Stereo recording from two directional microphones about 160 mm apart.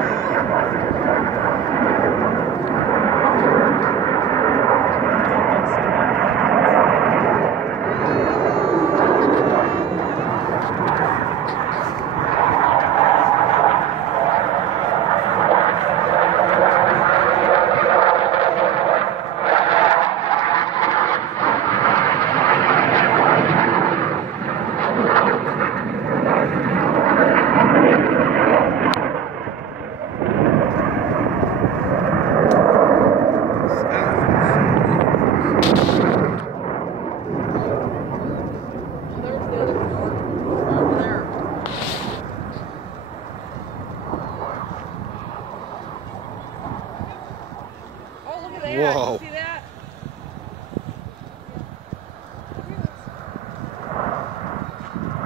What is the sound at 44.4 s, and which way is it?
Vehicle, 45° left (ahead or behind).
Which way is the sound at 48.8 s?
25° right (ahead or behind).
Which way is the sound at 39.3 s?
40° left (ahead or behind).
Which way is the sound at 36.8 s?
40° left (ahead or behind).